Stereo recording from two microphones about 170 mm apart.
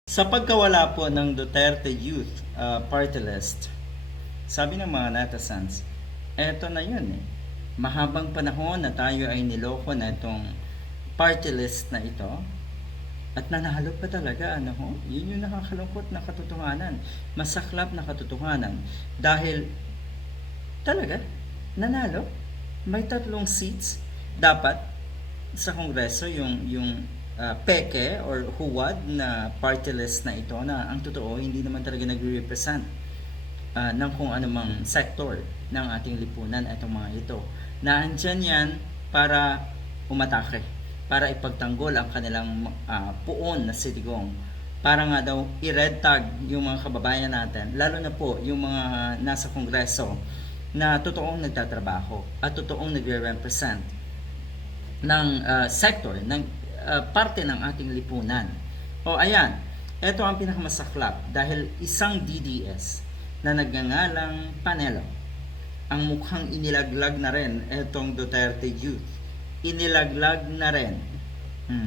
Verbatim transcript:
Sa pagkawala po ng Duterte Youth uh, Party List, sabi ng mga netizens, eto na yun eh. Mahabang panahon na tayo ay niloko na itong party list na ito. At nanalo pa talaga, ano ho? Yun yung nakakalungkot na katotohanan. Masaklap na katotohanan. Dahil, talaga, nanalo. May tatlong seats dapat sa Kongreso, yung, yung uh, peke or huwad na party list na ito na ang totoo, hindi naman talaga nagre-represent uh, ng kung anumang sector ng ating lipunan itong mga ito. Na andyan yan para umatake, para ipagtanggol ang kanilang uh, puon na sitigong, para nga daw i-red tag yung mga kababayan natin, lalo na po yung mga nasa Kongreso na totoong nagtatrabaho at totoong nagre-represent ng uh, sector, ng uh, parte ng ating lipunan. O ayan, ito ang pinakamasaklap dahil isang D D S na nagngangalang Panelo ang mukhang inilaglag na rin etong Duterte Youth. Inilaglag na rin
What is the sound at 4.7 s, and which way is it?
Speech, 25° left (ahead or behind).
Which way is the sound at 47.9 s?
15° left (ahead or behind).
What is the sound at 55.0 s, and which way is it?
A man's voice, 20° left (ahead or behind).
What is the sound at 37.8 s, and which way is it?
A man's voice, 20° left (ahead or behind).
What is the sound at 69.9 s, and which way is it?
A man's voice, 15° left (ahead or behind).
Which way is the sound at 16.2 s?
20° left (ahead or behind).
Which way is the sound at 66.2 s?
20° left (ahead or behind).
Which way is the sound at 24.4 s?
20° left (ahead or behind).